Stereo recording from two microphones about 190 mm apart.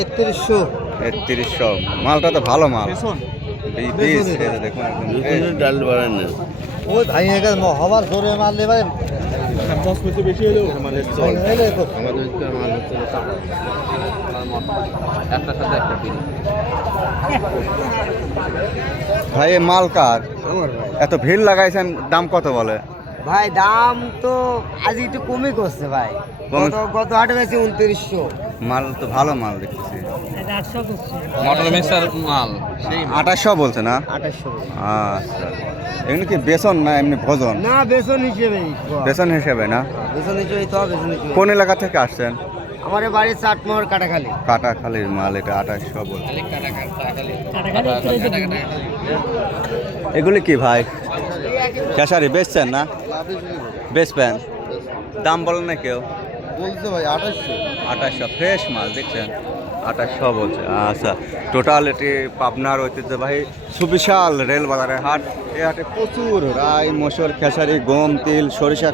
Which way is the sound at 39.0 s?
15° right (ahead or behind).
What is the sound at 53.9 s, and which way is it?
Speech, 25° right (ahead or behind).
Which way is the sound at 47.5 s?
45° right (ahead or behind).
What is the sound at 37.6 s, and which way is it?
Speech, 45° right (ahead or behind).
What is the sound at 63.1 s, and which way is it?
Speech, 20° right (ahead or behind).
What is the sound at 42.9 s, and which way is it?
A man's voice, 20° right (ahead or behind).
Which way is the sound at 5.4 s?
35° right (ahead or behind).